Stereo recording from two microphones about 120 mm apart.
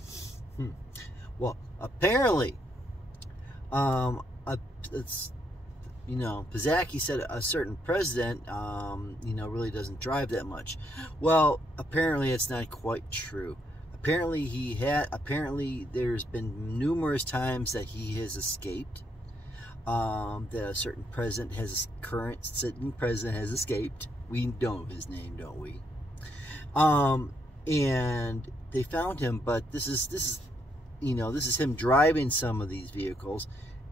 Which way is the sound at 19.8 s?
15° left (ahead or behind).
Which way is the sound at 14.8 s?
15° left (ahead or behind).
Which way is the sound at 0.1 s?
25° left (ahead or behind).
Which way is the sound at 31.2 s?
15° left (ahead or behind).